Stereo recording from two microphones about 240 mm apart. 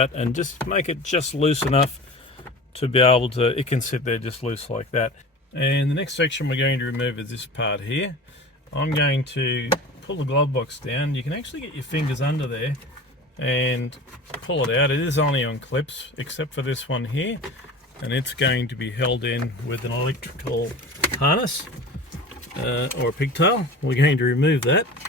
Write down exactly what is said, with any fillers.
and just make it just loose enough to be able to, it can sit there just loose like that. And the next section we're going to remove is this part here. I'm going to pull the glove box down. You can actually get your fingers under there and pull it out. It is only on clips except for this one here, and it's going to be held in with an electrical harness uh, or a pigtail. We're going to remove that.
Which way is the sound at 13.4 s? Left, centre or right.
Left.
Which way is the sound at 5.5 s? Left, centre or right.
Left.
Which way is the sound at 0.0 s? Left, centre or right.
Left.